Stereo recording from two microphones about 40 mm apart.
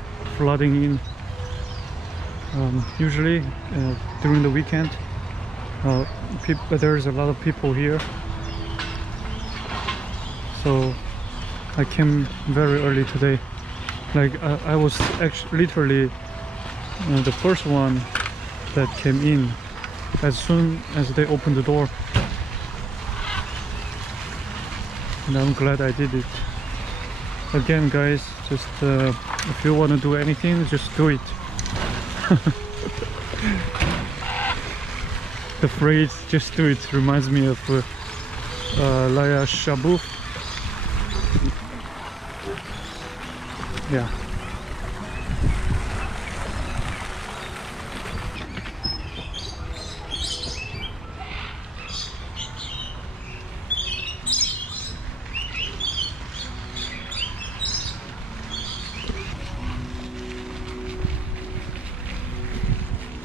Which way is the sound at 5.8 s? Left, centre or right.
Left.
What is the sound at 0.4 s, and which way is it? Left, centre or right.
Speech, left.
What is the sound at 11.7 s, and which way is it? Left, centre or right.
Speech, left.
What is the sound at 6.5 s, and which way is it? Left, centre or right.
Speech, left.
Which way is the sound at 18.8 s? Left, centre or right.
Centre.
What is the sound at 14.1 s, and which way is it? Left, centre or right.
Speech, left.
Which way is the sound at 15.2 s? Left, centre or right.
Left.